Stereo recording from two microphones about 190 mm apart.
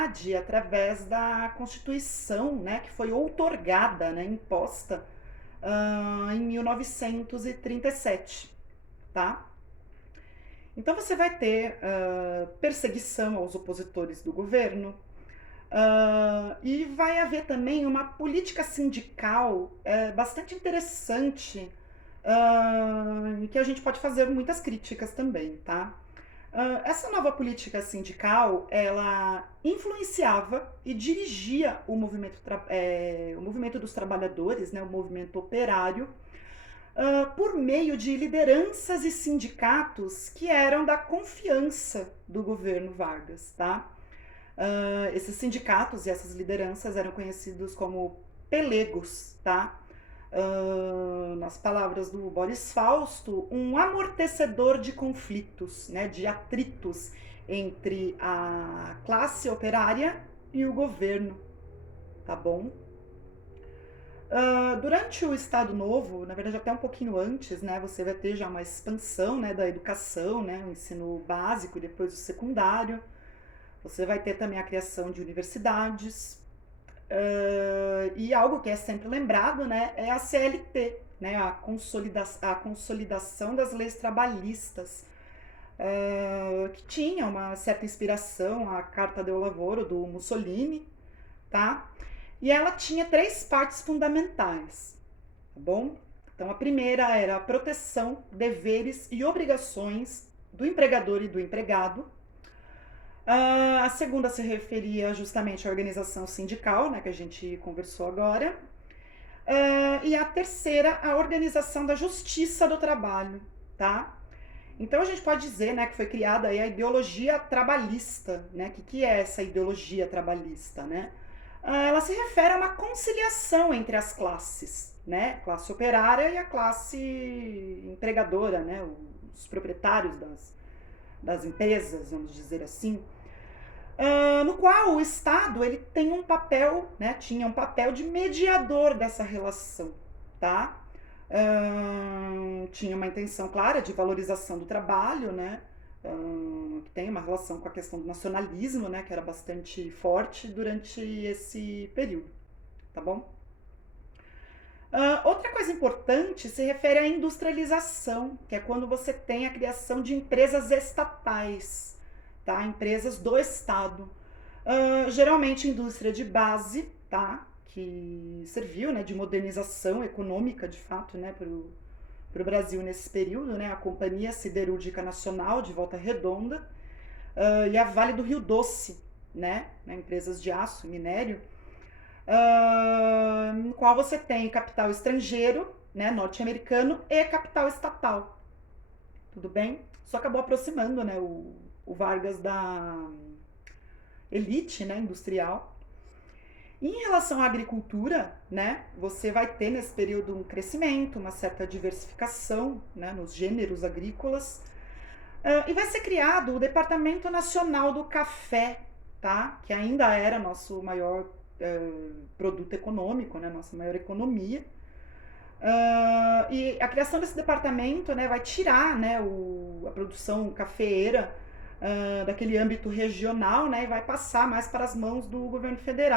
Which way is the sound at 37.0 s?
40° right (ahead or behind).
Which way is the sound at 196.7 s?
40° right (ahead or behind).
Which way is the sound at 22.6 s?
40° right (ahead or behind).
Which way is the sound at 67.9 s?
40° right (ahead or behind).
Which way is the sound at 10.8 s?
40° right (ahead or behind).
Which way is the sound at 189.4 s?
40° right (ahead or behind).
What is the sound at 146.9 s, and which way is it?
Speech, 40° right (ahead or behind).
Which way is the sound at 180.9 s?
40° right (ahead or behind).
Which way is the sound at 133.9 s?
40° right (ahead or behind).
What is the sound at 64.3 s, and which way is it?
Speech, 40° right (ahead or behind).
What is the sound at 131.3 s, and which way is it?
Speech, 40° right (ahead or behind).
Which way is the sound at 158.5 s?
40° right (ahead or behind).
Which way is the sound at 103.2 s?
40° right (ahead or behind).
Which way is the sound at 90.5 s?
40° right (ahead or behind).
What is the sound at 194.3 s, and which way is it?
A woman's voice, 40° right (ahead or behind).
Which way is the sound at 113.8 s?
40° right (ahead or behind).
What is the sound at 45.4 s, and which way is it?
Speech, 40° right (ahead or behind).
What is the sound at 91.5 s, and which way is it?
Speech, 40° right (ahead or behind).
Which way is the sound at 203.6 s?
40° right (ahead or behind).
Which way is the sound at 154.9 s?
40° right (ahead or behind).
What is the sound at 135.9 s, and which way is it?
Speech, 40° right (ahead or behind).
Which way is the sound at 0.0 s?
40° right (ahead or behind).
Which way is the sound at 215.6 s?
40° right (ahead or behind).